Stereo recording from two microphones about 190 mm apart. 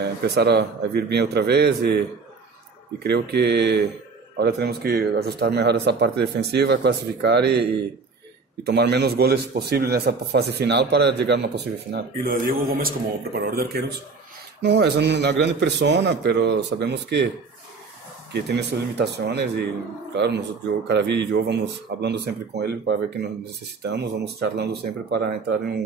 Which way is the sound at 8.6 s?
60° right (ahead or behind).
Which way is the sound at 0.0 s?
60° right (ahead or behind).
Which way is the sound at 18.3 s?
60° right (ahead or behind).